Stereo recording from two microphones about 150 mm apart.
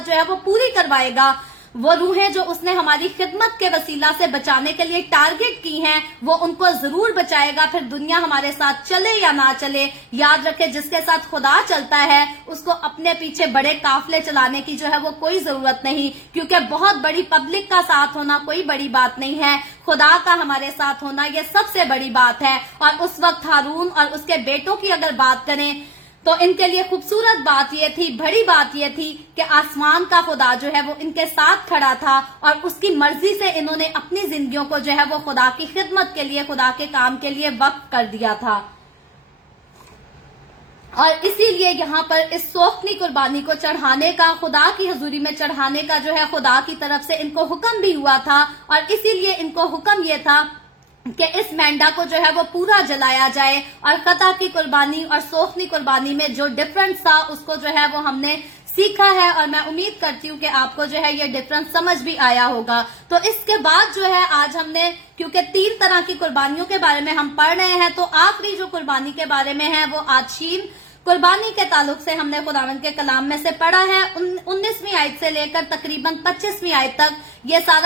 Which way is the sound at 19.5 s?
15° left (ahead or behind).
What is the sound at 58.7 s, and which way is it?
A woman's voice, 15° left (ahead or behind).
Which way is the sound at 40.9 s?
15° left (ahead or behind).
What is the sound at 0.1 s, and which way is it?
A woman's voice, 15° left (ahead or behind).